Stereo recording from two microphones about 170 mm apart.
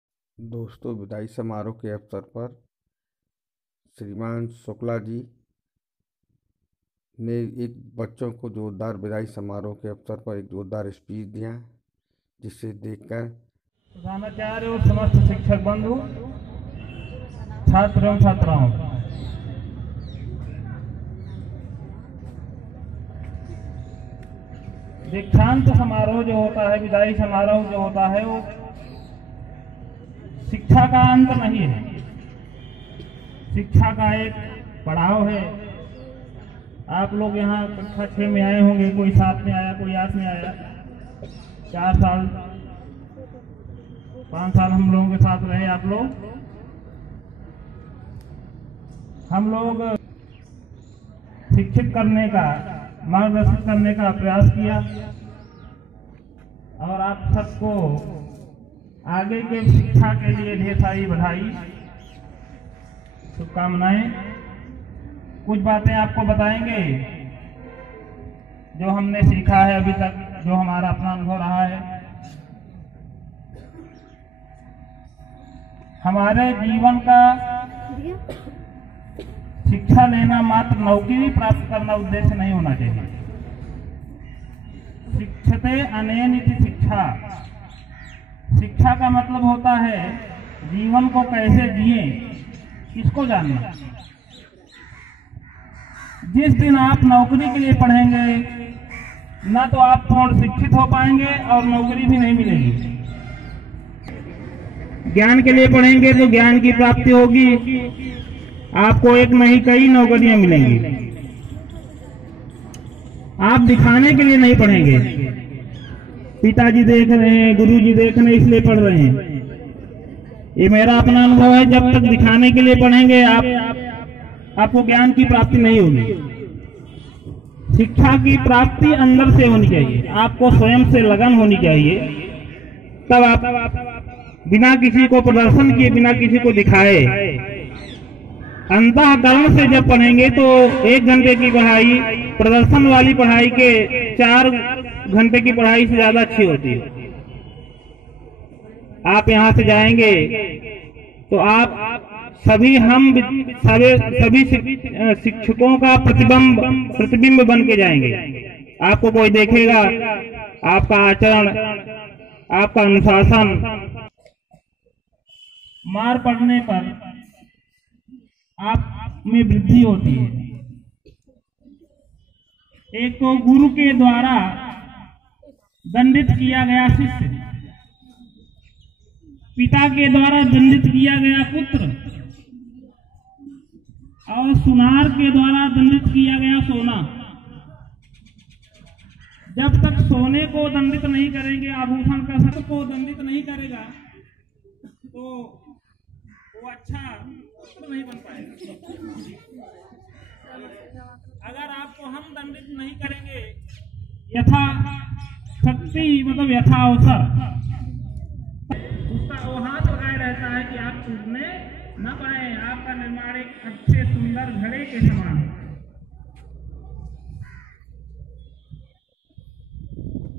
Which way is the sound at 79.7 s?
20° right (ahead or behind).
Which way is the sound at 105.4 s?
45° left (ahead or behind).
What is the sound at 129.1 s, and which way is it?
A man's voice, 40° left (ahead or behind).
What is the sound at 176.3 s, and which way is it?
Music, centre (ahead or behind).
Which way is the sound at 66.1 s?
35° right (ahead or behind).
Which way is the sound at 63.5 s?
45° right (ahead or behind).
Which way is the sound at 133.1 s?
50° left (ahead or behind).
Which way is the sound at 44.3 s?
45° right (ahead or behind).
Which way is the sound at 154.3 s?
55° left (ahead or behind).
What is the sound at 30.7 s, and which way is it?
A man's voice, 40° right (ahead or behind).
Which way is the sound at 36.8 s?
45° right (ahead or behind).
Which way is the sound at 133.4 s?
50° left (ahead or behind).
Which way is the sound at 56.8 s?
40° left (ahead or behind).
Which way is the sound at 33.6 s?
50° right (ahead or behind).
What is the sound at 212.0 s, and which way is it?
A man's voice, 30° left (ahead or behind).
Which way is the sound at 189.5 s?
20° right (ahead or behind).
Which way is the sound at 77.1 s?
10° right (ahead or behind).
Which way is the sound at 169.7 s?
20° right (ahead or behind).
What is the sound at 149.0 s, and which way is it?
A man's voice, 55° left (ahead or behind).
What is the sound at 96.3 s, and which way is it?
A man's voice, 20° right (ahead or behind).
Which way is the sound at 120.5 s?
25° right (ahead or behind).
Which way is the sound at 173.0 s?
10° left (ahead or behind).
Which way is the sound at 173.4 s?
Centre (ahead or behind).